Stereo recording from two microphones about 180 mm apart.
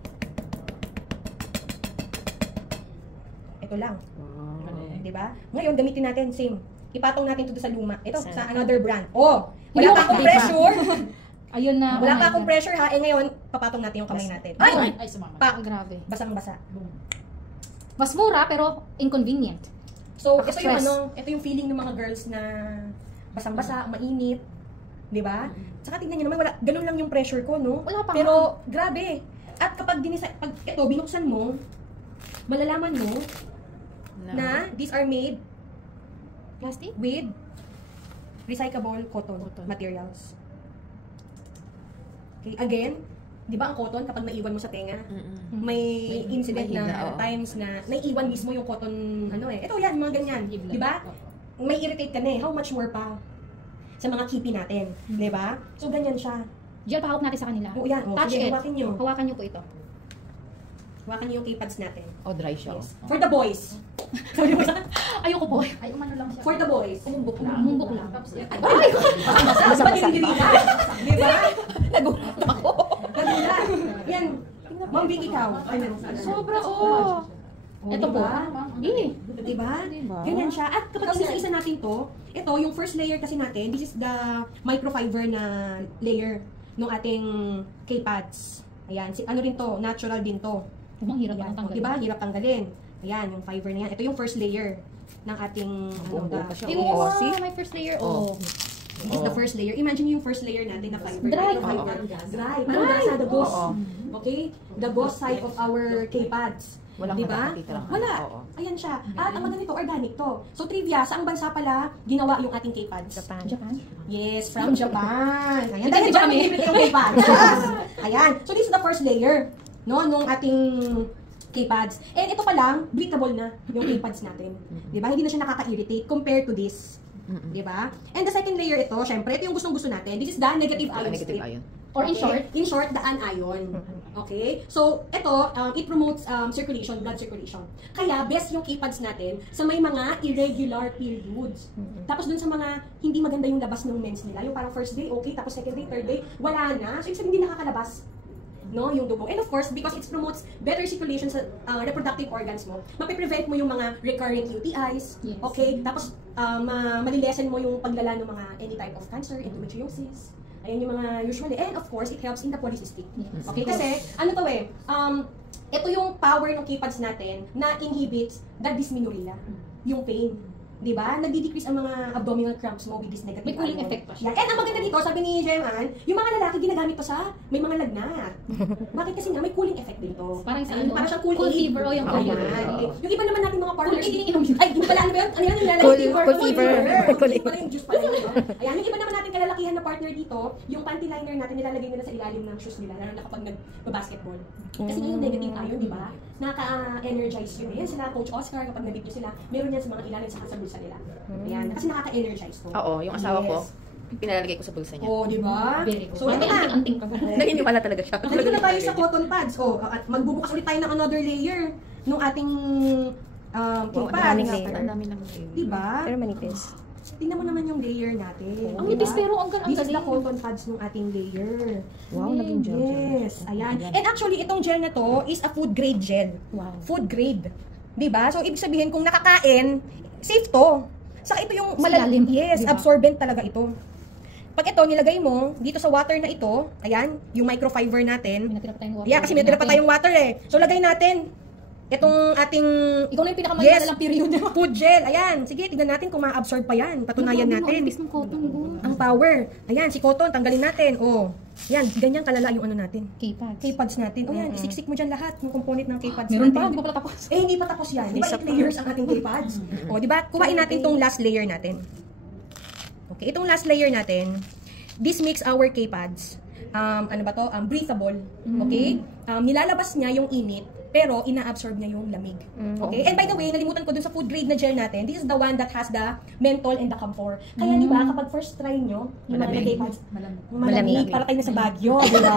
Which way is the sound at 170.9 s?
20° right (ahead or behind).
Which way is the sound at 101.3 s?
30° right (ahead or behind).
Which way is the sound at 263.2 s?
55° right (ahead or behind).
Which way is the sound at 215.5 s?
20° right (ahead or behind).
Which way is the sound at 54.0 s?
35° right (ahead or behind).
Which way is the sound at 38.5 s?
50° right (ahead or behind).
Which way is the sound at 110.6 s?
25° right (ahead or behind).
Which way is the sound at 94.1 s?
25° right (ahead or behind).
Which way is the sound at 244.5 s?
65° right (ahead or behind).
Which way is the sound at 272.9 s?
55° right (ahead or behind).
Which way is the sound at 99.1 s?
40° right (ahead or behind).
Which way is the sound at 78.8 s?
30° right (ahead or behind).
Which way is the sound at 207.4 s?
10° right (ahead or behind).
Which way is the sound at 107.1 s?
25° right (ahead or behind).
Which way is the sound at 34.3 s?
55° right (ahead or behind).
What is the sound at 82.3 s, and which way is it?
A woman's voice, 30° right (ahead or behind).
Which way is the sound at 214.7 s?
5° right (ahead or behind).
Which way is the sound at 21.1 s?
60° right (ahead or behind).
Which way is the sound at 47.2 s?
55° right (ahead or behind).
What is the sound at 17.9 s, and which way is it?
A woman's voice, 20° right (ahead or behind).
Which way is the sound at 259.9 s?
55° right (ahead or behind).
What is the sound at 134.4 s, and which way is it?
A woman's voice, 25° right (ahead or behind).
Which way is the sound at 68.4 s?
35° right (ahead or behind).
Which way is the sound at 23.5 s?
60° right (ahead or behind).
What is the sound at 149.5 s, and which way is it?
A woman's voice, 15° right (ahead or behind).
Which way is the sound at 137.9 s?
25° right (ahead or behind).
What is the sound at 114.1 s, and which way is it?
A woman's voice, 25° right (ahead or behind).